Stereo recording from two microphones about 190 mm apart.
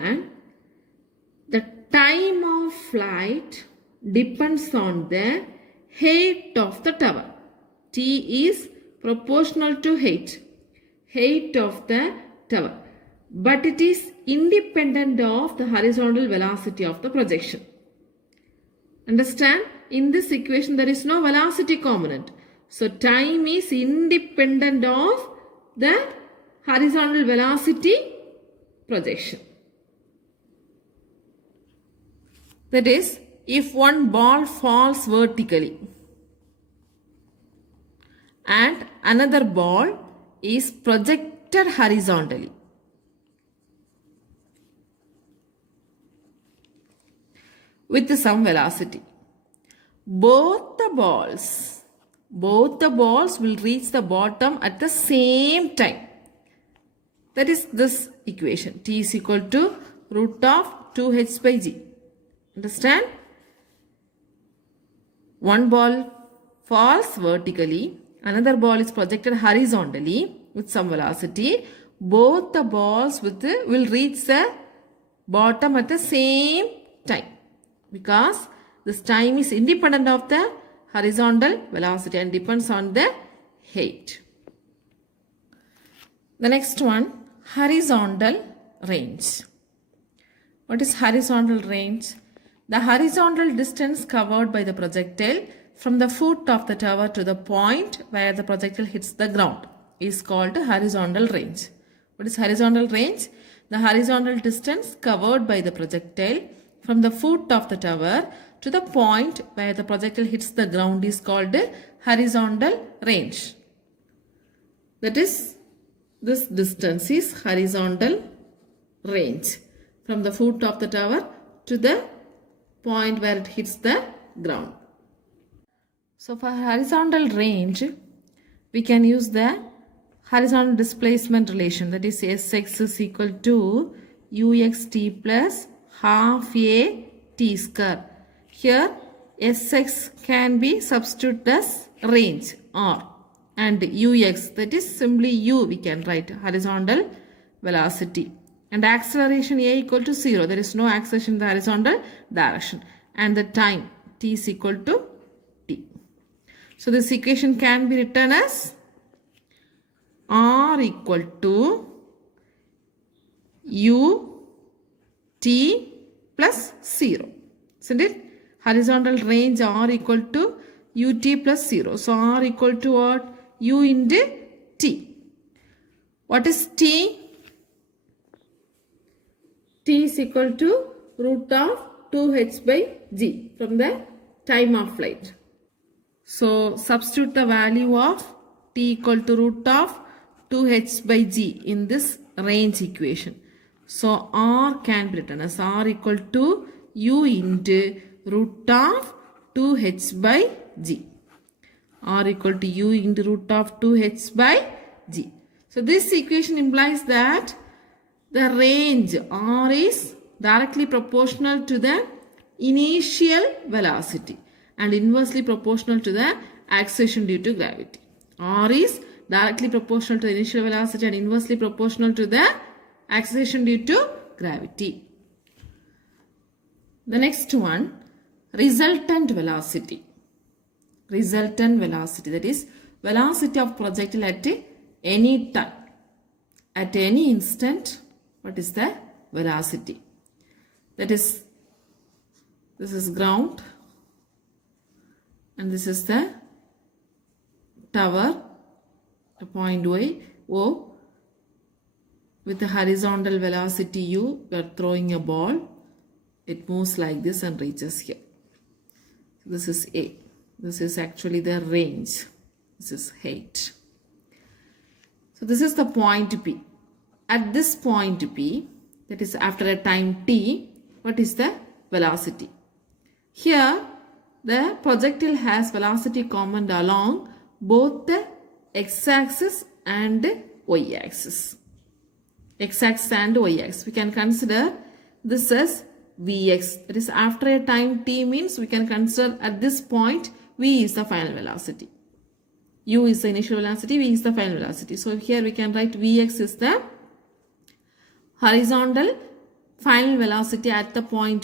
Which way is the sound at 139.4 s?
70° right (ahead or behind).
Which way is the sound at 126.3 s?
65° right (ahead or behind).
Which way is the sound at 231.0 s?
65° right (ahead or behind).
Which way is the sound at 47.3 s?
60° right (ahead or behind).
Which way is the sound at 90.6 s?
75° right (ahead or behind).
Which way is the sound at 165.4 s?
70° right (ahead or behind).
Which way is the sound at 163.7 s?
70° right (ahead or behind).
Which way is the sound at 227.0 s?
60° right (ahead or behind).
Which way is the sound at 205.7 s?
65° right (ahead or behind).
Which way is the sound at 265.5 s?
70° right (ahead or behind).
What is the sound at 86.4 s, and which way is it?
A woman's voice, 75° right (ahead or behind).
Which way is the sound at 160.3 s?
65° right (ahead or behind).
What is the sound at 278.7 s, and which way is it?
A woman's voice, 70° right (ahead or behind).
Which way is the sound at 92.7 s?
75° right (ahead or behind).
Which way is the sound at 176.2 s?
65° right (ahead or behind).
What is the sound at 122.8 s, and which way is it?
A woman's voice, 70° right (ahead or behind).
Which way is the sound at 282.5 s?
75° right (ahead or behind).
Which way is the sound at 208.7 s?
70° right (ahead or behind).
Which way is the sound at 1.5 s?
65° right (ahead or behind).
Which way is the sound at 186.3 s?
65° right (ahead or behind).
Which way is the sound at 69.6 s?
70° right (ahead or behind).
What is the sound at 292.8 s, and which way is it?
A woman's voice, 75° right (ahead or behind).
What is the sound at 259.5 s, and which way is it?
A woman's voice, 75° right (ahead or behind).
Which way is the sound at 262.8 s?
80° right.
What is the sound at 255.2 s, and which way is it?
A woman's voice, 75° right (ahead or behind).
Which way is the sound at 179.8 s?
65° right (ahead or behind).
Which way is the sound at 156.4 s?
70° right (ahead or behind).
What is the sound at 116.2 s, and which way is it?
A woman's voice, 65° right (ahead or behind).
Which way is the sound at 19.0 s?
60° right (ahead or behind).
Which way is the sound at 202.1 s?
75° right (ahead or behind).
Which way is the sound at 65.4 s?
70° right (ahead or behind).